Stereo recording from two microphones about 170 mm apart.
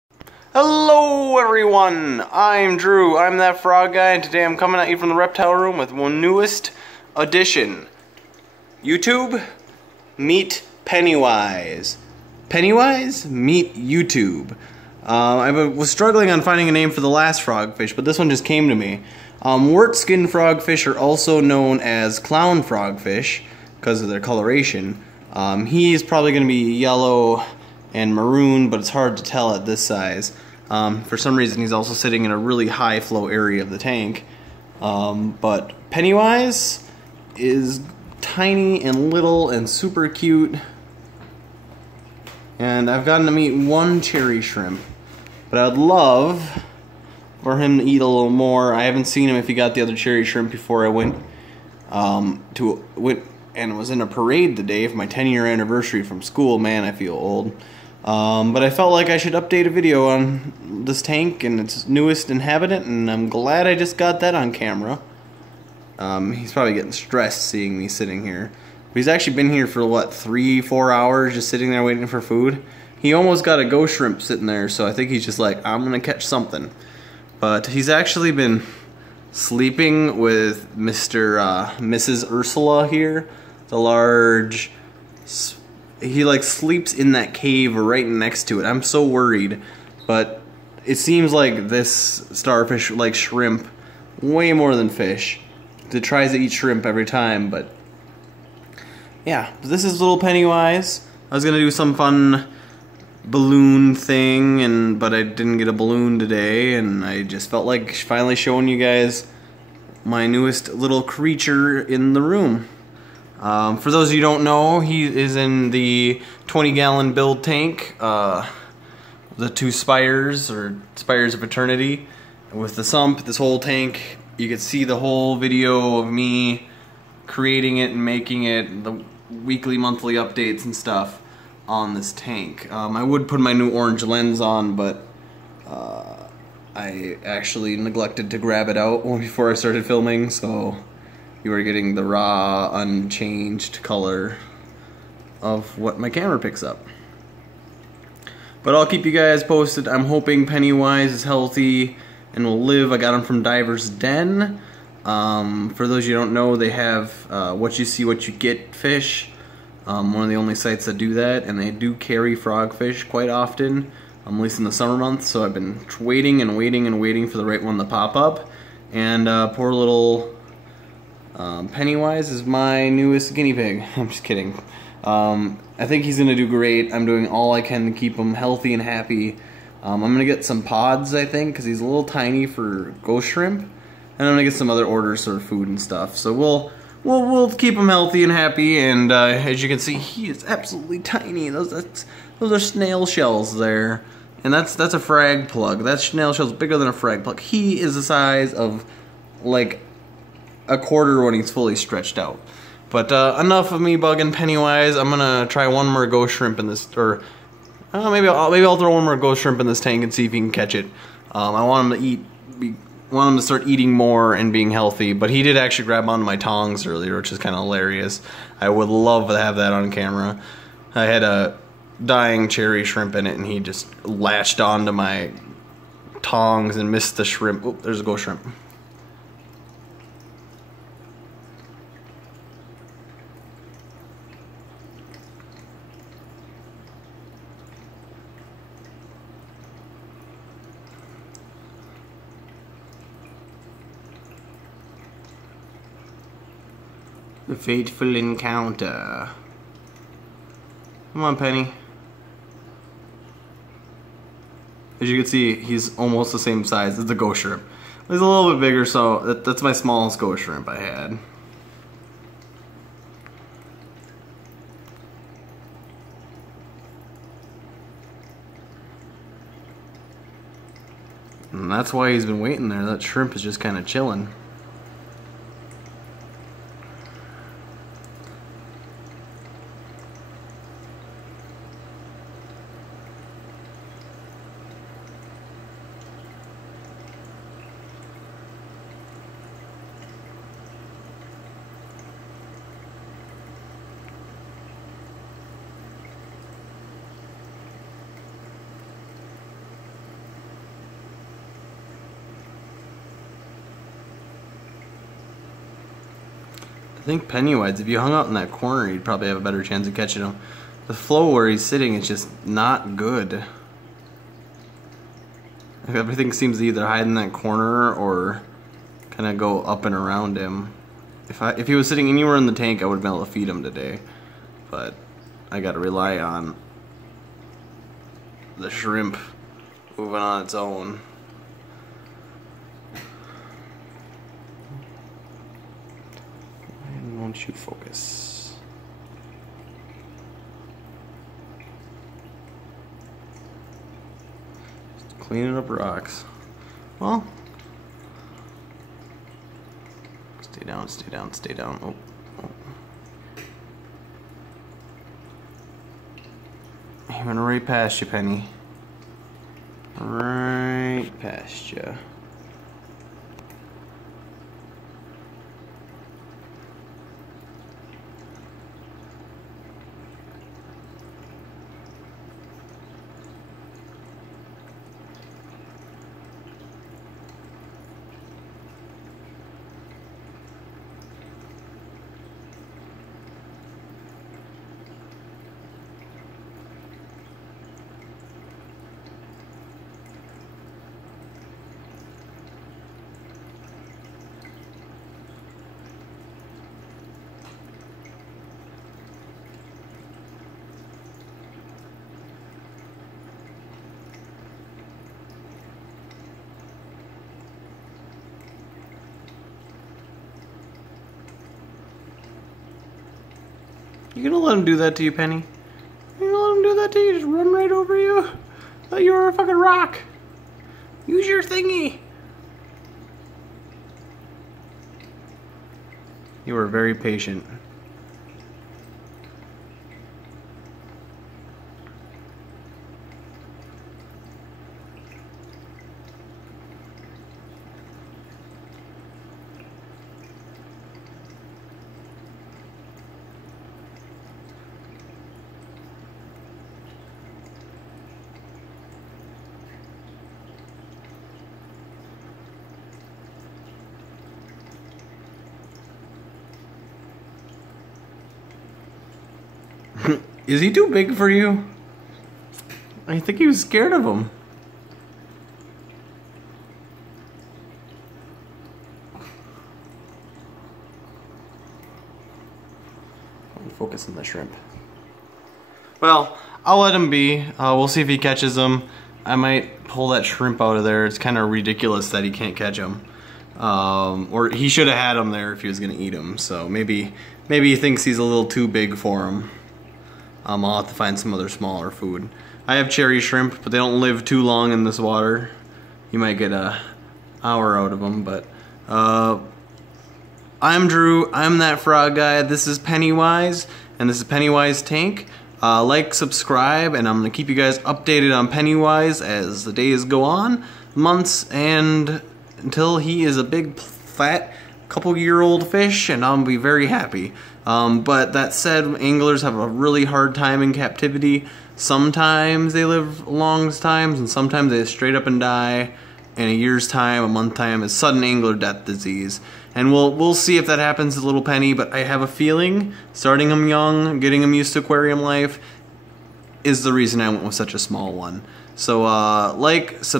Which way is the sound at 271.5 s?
5° right (ahead or behind).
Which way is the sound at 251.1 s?
5° right (ahead or behind).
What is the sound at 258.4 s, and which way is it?
Speech, 10° right (ahead or behind).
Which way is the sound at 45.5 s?
10° right (ahead or behind).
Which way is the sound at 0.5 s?
5° left (ahead or behind).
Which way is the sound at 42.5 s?
25° right (ahead or behind).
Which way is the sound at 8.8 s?
Centre (ahead or behind).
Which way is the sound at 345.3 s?
5° right (ahead or behind).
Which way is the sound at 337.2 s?
5° right (ahead or behind).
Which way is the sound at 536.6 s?
Centre (ahead or behind).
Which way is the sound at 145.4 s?
5° right (ahead or behind).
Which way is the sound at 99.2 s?
Centre (ahead or behind).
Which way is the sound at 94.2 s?
5° right (ahead or behind).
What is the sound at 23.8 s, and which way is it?
Speech, 5° left (ahead or behind).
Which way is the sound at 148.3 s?
10° right (ahead or behind).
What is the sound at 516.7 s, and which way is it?
Speech, centre (ahead or behind).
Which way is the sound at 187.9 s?
10° right (ahead or behind).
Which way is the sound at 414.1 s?
5° left (ahead or behind).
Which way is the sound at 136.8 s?
5° right (ahead or behind).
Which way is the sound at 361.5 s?
Centre (ahead or behind).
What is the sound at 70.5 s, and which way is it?
Speech, centre (ahead or behind).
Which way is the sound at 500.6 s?
Centre (ahead or behind).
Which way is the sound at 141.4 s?
5° right (ahead or behind).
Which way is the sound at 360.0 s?
Centre (ahead or behind).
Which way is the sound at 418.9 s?
5° left (ahead or behind).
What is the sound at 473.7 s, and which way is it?
Speech, 15° left (ahead or behind).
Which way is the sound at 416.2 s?
5° left (ahead or behind).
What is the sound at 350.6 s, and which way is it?
Speech, 5° right (ahead or behind).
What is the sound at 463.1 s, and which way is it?
A woman's voice, 5° right (ahead or behind).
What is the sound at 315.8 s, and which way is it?
Speech, 5° right (ahead or behind).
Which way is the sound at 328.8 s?
Centre (ahead or behind).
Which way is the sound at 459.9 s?
Centre (ahead or behind).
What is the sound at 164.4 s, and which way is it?
Speech, 5° right (ahead or behind).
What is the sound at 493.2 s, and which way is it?
Speech, centre (ahead or behind).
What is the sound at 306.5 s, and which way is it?
Speech, 5° right (ahead or behind).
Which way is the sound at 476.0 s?
10° left (ahead or behind).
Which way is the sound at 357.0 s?
15° right (ahead or behind).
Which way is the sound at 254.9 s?
10° right (ahead or behind).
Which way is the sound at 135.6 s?
5° right (ahead or behind).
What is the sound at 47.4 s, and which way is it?
Speech, 5° left (ahead or behind).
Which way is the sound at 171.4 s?
10° right (ahead or behind).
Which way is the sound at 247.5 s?
10° right (ahead or behind).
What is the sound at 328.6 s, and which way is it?
Speech, 5° right (ahead or behind).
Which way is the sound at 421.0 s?
5° left (ahead or behind).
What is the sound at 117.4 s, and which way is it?
Speech, centre (ahead or behind).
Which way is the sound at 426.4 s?
5° left (ahead or behind).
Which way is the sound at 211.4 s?
Centre (ahead or behind).